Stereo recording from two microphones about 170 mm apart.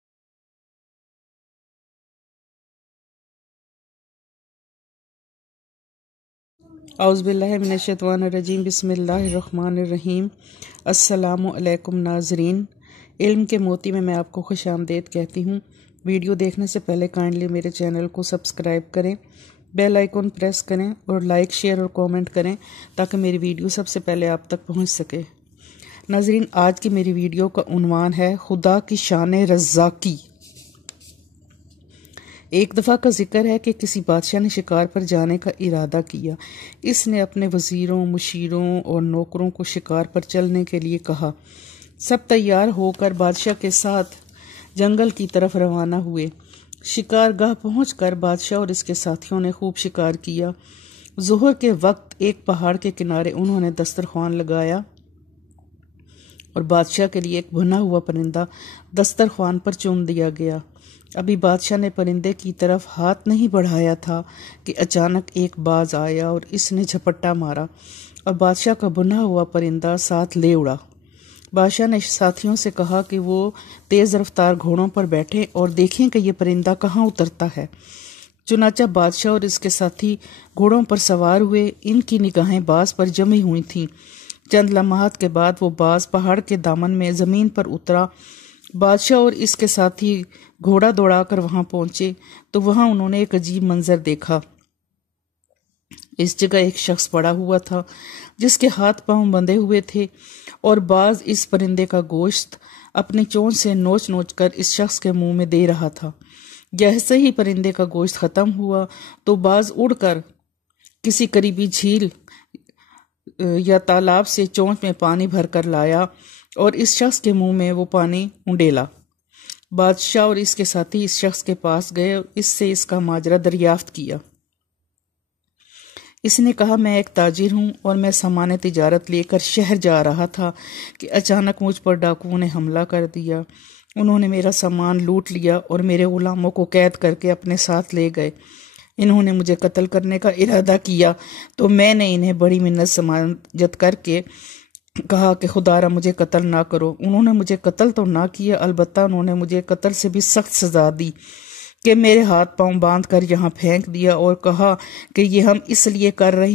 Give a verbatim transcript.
औज़ुबिल्लाहि मिनश्शैतानिर्रजीम बिस्मिल्लाहिर्रहमानिर्रहीम। अस्सलामु अलैकुम नाज़रीन, इल्म के मोती में मैं आपको खुशामदीद कहती हूँ। वीडियो देखने से पहले काइंडली मेरे चैनल को सब्सक्राइब करें, बेल आइकन प्रेस करें और लाइक शेयर और कमेंट करें ताकि मेरी वीडियो सबसे पहले आप तक पहुँच सके। नाज़रीन, आज की मेरी वीडियो का उन्वान है खुदा की शान रज़्ज़ाकी। एक दफ़ा का जिक्र है कि किसी बादशाह ने शिकार पर जाने का इरादा किया। इसने अपने वज़ीरों, मुशीरों और नौकरों को शिकार पर चलने के लिए कहा। सब तैयार होकर बादशाह के साथ जंगल की तरफ रवाना हुए। शिकारगाह पहुंचकर बादशाह और इसके साथियों ने खूब शिकार किया। ज़ोहर के वक्त एक पहाड़ के किनारे उन्होंने दस्तरख्वान लगाया और बादशाह के लिए एक भुना हुआ परिंदा दस्तरख्वान पर चुन दिया गया। अभी बादशाह ने परिंदे की तरफ हाथ नहीं बढ़ाया था कि अचानक एक बाज आया और इसने झपट्टा मारा और बादशाह का भुना हुआ परिंदा साथ ले उड़ा। बादशाह ने साथियों से कहा कि वो तेज़ रफ्तार घोड़ों पर बैठें और देखें कि ये परिंदा कहाँ उतरता है। चुनाचा बादशाह और इसके साथी घोड़ों पर सवार हुए। इनकी निगाहें बाज पर जमी हुई थीं। चंद लम्हात के बाद वो बाज पहाड़ के दामन में ज़मीन पर उतरा। बादशाह और इसके साथी घोड़ा दौड़ाकर वहां पहुंचे तो वहां उन्होंने एक अजीब मंजर देखा। इस जगह एक शख्स पड़ा हुआ था जिसके हाथ पांव बंधे हुए थे और बाज इस परिंदे का गोश्त अपनी चोंच से नोच नोच कर इस शख्स के मुंह में दे रहा था। जैसे ही परिंदे का गोश्त खत्म हुआ तो बाज उड़कर किसी करीबी झील या तालाब से चोंच में पानी भरकर लाया और इस शख्स के मुंह में वो पानी उंडेला। बादशाह और इसके साथी इस शख्स के पास गए, इससे इसका माजरा दरियाफ्त किया। इसने कहा, मैं एक ताजिर हूँ और मैं सामान तिजारत लेकर शहर जा रहा था कि अचानक मुझ पर डाकुओं ने हमला कर दिया। उन्होंने मेरा सामान लूट लिया और मेरे गुलामों को कैद करके अपने साथ ले गए। इन्होंने मुझे कत्ल करने का इरादा किया तो मैंने इन्हें बड़ी मिन्नत समाजत करके कहा कि खुदारा मुझे कत्ल ना करो। उन्होंने मुझे कत्ल तो ना किया, अलबत्ता उन्होंने मुझे कत्ल से भी सख्त सजा दी कि मेरे हाथ पांव बांध कर यहाँ फेंक दिया और कहा कि ये हम इसलिए कर रहे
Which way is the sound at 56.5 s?
50° left (ahead or behind).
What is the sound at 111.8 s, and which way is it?
Speech, 55° left (ahead or behind).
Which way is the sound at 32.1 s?
55° left (ahead or behind).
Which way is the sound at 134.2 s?
55° left (ahead or behind).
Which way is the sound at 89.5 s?
55° left (ahead or behind).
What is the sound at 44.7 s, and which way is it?
Speech, 45° left (ahead or behind).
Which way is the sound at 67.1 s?
50° left (ahead or behind).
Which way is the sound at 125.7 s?
55° left (ahead or behind).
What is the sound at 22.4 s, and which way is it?
A woman's voice, 50° left (ahead or behind).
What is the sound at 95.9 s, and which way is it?
Speech, 55° left (ahead or behind).